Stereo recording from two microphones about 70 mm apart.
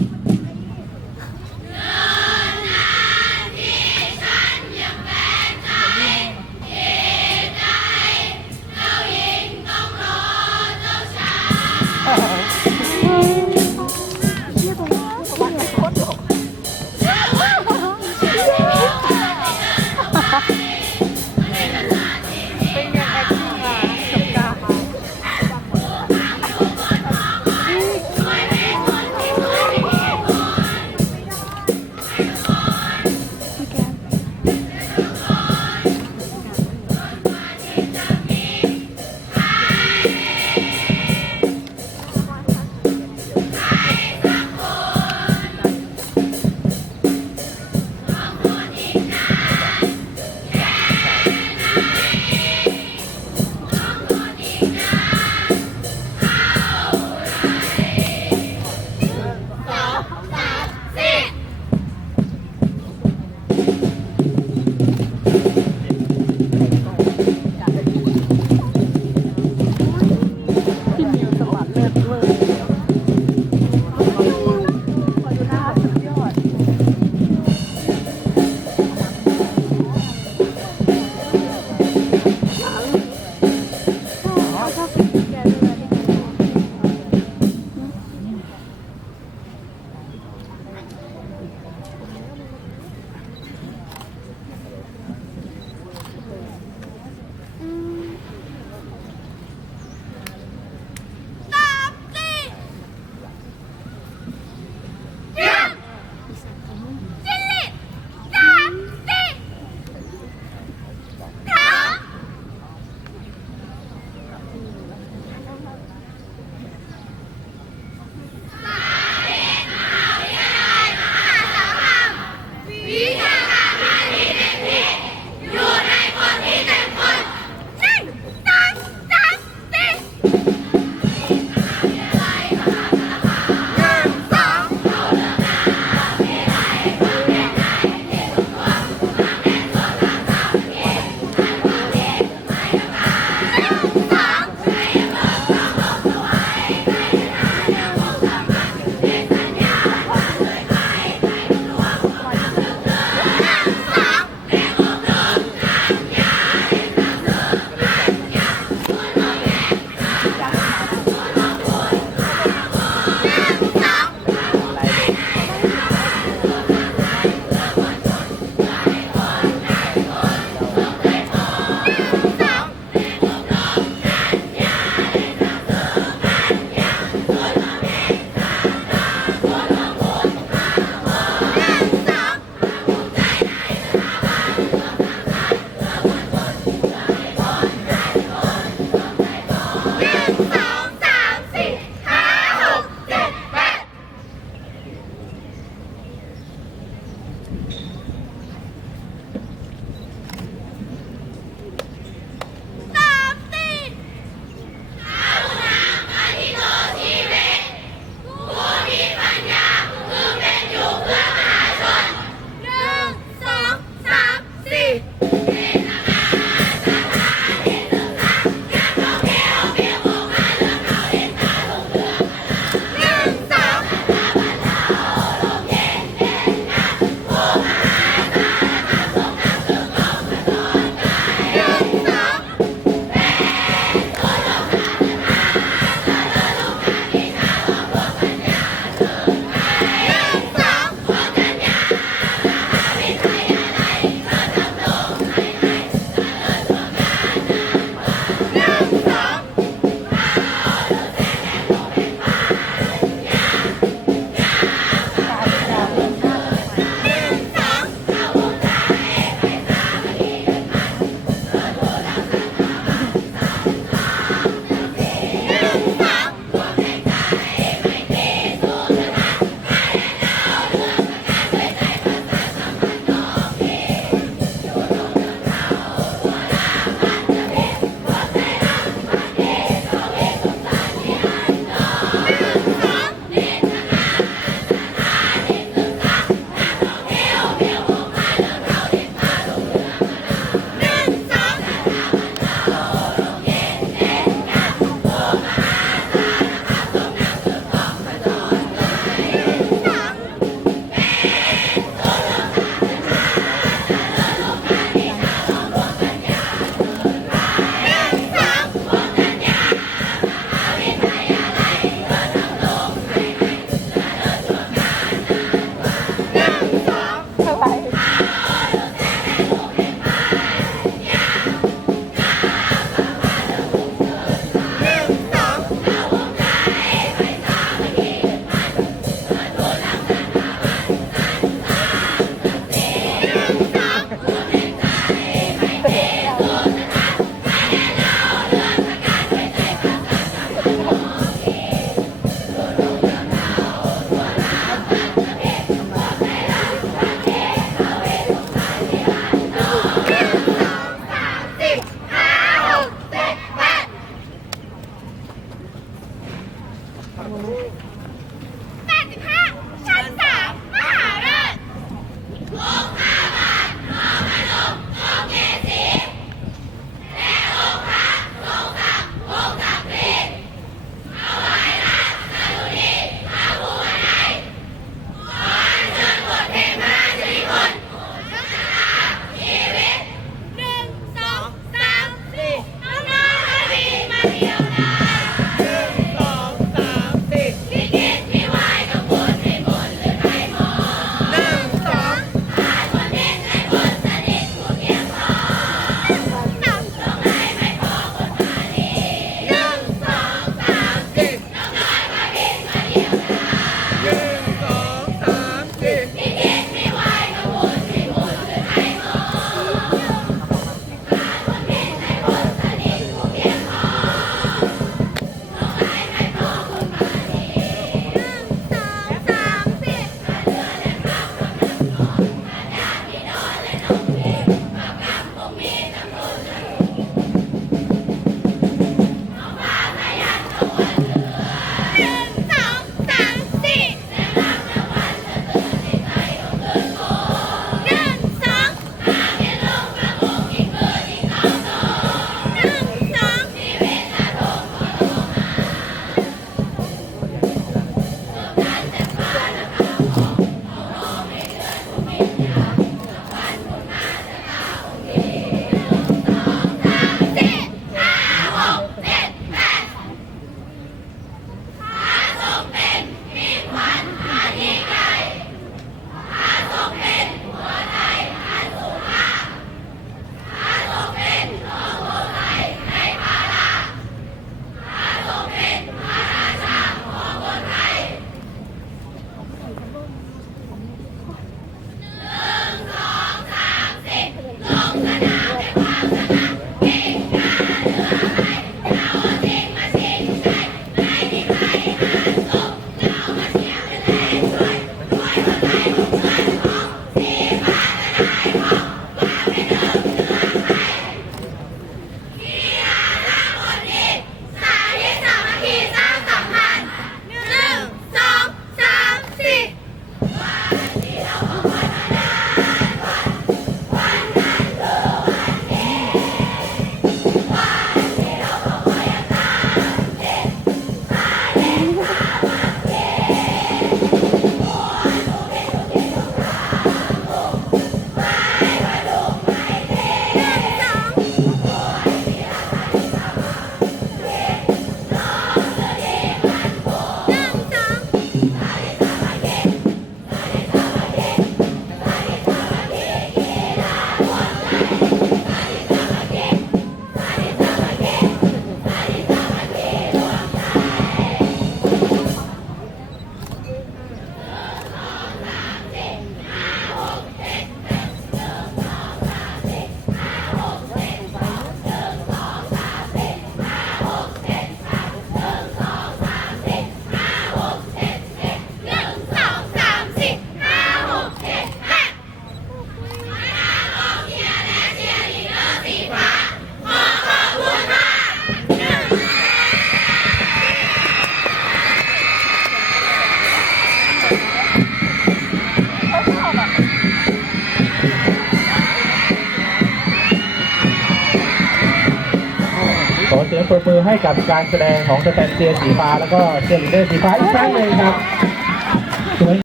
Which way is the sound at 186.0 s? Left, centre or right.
Right.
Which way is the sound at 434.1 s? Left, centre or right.
Right.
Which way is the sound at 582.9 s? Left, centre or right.
Right.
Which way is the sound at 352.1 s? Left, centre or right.
Centre.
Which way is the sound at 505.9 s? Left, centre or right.
Centre.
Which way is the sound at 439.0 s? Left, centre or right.
Right.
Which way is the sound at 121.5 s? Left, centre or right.
Right.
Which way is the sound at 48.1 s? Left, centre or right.
Right.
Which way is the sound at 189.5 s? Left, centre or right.
Right.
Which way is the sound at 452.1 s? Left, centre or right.
Right.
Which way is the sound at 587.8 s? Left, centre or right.
Right.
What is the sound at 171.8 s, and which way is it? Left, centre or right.
Music, centre.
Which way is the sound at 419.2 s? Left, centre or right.
Centre.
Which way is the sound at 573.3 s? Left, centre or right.
Right.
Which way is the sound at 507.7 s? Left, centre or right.
Centre.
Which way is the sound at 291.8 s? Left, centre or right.
Right.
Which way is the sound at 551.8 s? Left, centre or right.
Right.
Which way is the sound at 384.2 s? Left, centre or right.
Centre.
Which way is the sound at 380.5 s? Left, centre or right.
Centre.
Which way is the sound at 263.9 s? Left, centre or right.
Right.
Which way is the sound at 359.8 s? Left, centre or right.
Centre.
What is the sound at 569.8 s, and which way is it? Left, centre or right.
Music, centre.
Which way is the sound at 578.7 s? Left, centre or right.
Right.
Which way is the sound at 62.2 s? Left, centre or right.
Right.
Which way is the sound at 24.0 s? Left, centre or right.
Right.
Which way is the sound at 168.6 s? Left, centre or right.
Right.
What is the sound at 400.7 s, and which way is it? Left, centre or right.
Music, right.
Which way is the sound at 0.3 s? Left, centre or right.
Right.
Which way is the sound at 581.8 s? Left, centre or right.
Right.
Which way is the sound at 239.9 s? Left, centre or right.
Right.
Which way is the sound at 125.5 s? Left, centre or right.
Right.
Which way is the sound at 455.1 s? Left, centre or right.
Right.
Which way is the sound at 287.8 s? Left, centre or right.
Right.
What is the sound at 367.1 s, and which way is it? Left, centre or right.
Battle cry, right.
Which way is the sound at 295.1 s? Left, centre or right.
Right.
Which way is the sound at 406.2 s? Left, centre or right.
Right.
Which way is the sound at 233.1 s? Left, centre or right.
Right.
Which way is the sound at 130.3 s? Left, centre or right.
Right.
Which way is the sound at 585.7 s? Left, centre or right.
Right.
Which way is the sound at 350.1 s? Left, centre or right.
Centre.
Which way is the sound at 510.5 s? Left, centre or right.
Right.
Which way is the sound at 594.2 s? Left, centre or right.
Right.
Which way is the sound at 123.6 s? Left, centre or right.
Right.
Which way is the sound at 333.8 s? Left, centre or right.
Centre.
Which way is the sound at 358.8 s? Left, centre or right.
Centre.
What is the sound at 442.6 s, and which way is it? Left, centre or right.
Music, centre.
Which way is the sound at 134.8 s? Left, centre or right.
Right.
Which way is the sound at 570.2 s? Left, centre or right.
Centre.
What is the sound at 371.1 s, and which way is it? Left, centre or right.
Crowd, right.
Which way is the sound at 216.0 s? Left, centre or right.
Right.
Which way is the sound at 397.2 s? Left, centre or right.
Right.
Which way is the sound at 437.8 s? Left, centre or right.
Centre.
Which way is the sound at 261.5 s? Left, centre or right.
Right.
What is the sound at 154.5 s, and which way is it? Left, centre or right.
Choir, right.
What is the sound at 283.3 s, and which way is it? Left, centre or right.
Music, right.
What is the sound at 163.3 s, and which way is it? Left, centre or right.
Music, centre.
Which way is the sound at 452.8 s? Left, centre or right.
Right.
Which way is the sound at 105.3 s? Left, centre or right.
Centre.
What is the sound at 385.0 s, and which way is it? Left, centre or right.
Music, right.